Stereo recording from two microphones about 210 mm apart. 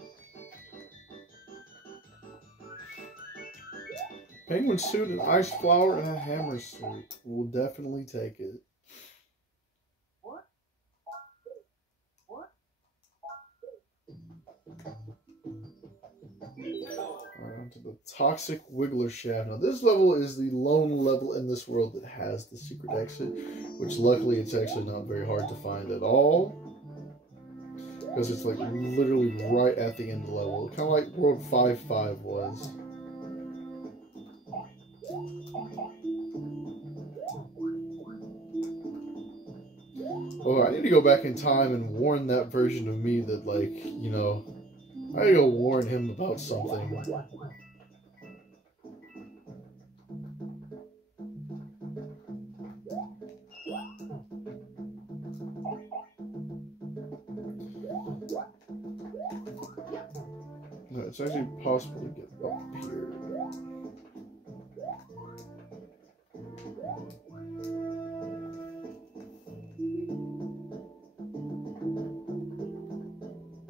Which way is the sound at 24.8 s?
45° left (ahead or behind).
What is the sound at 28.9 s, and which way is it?
Speech, 40° left (ahead or behind).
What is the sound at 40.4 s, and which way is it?
Speech, 35° left (ahead or behind).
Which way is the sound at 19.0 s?
30° left (ahead or behind).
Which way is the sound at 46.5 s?
50° left (ahead or behind).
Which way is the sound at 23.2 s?
45° left (ahead or behind).